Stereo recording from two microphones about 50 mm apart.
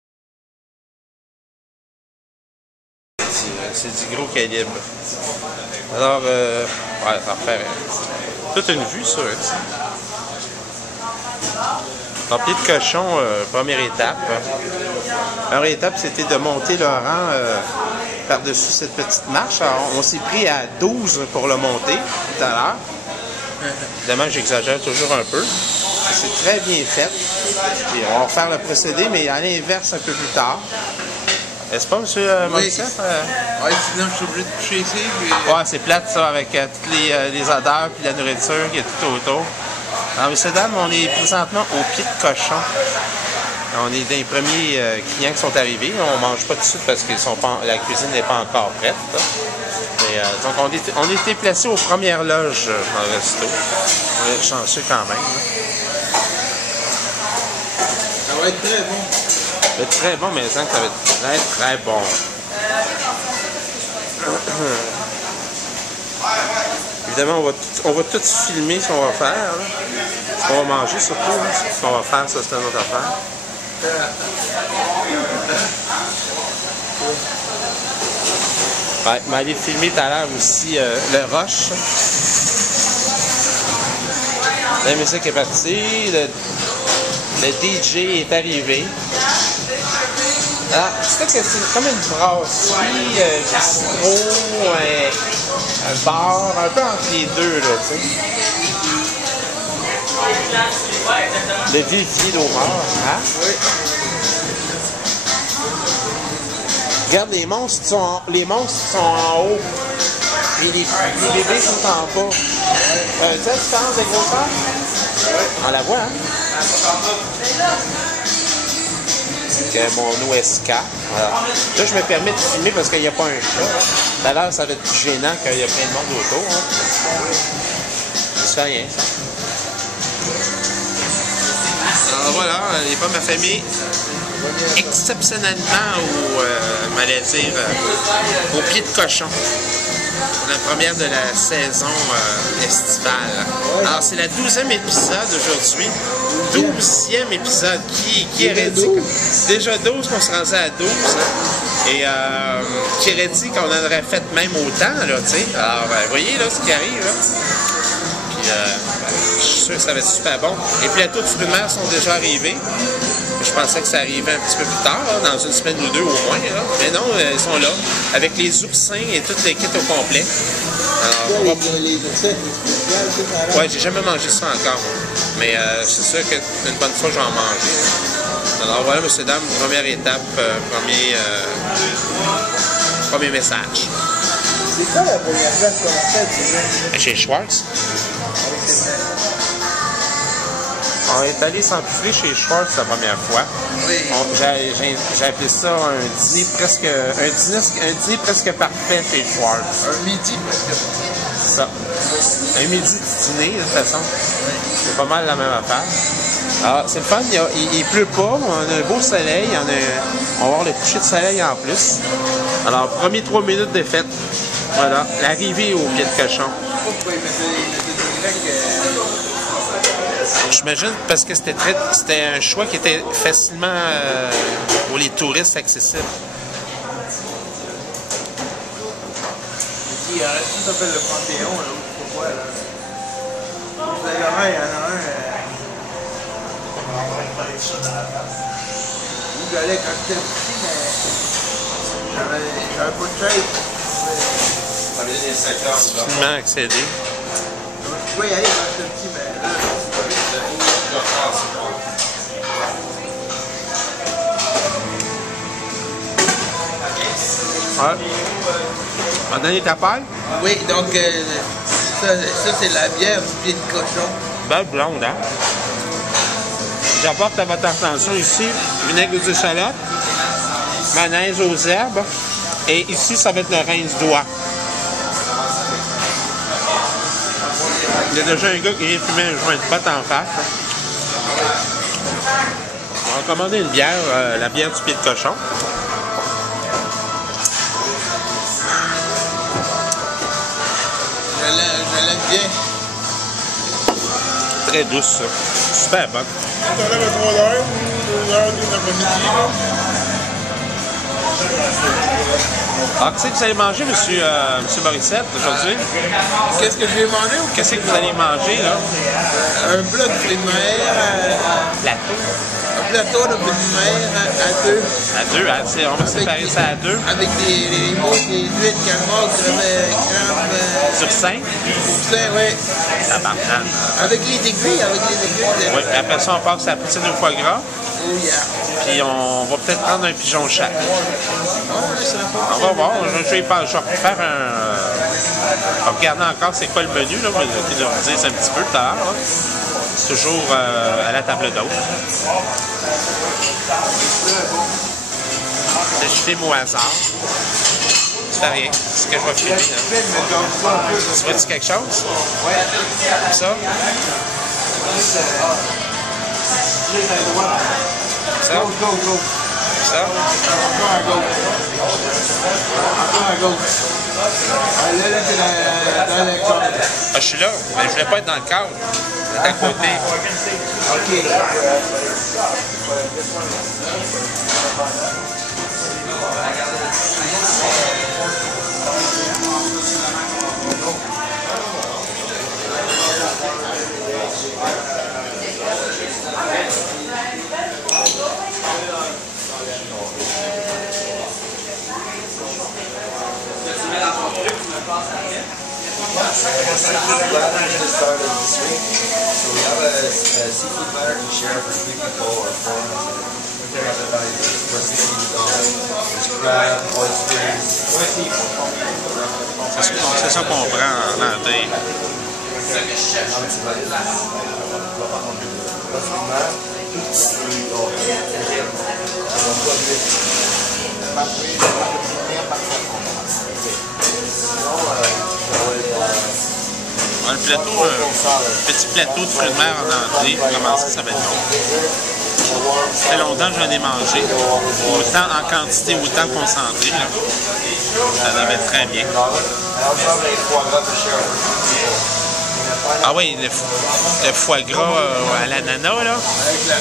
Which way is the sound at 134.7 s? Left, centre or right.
Centre.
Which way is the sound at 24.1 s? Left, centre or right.
Centre.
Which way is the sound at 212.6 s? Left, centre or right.
Left.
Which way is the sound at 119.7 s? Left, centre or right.
Left.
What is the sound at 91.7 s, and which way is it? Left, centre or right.
Speech, centre.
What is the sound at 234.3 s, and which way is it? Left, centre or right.
Speech, centre.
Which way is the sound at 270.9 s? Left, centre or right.
Centre.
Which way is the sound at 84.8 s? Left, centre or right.
Left.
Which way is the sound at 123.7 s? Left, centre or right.
Left.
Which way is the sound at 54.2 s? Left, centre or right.
Centre.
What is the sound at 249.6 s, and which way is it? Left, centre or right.
Music, centre.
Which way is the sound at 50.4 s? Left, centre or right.
Centre.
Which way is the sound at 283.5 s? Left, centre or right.
Centre.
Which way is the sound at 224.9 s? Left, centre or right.
Right.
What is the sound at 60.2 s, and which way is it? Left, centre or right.
Speech, centre.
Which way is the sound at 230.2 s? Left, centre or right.
Centre.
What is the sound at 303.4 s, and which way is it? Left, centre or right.
Speech, centre.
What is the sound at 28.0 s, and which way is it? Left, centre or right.
Speech, left.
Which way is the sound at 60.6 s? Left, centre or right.
Centre.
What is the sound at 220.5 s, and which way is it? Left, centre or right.
Speech, centre.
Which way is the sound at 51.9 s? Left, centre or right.
Centre.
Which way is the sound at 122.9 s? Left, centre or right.
Left.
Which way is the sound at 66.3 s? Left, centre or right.
Centre.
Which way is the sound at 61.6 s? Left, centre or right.
Centre.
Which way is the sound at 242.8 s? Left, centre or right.
Centre.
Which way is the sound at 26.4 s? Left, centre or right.
Left.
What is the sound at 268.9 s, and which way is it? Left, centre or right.
Speech, centre.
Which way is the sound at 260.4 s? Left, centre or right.
Centre.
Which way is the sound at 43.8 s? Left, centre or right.
Centre.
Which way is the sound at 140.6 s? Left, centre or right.
Centre.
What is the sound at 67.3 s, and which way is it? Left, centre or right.
Speech, centre.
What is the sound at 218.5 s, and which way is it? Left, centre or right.
Speech, centre.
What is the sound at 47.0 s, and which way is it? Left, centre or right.
Speech, left.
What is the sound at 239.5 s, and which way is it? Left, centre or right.
Speech, centre.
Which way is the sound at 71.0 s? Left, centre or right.
Centre.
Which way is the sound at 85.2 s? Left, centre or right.
Left.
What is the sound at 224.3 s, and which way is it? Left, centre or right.
Speech, centre.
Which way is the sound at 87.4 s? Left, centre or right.
Left.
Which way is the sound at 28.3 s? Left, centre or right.
Left.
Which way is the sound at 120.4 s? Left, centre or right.
Left.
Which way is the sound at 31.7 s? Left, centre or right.
Left.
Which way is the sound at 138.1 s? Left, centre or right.
Centre.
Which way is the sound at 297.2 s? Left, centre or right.
Centre.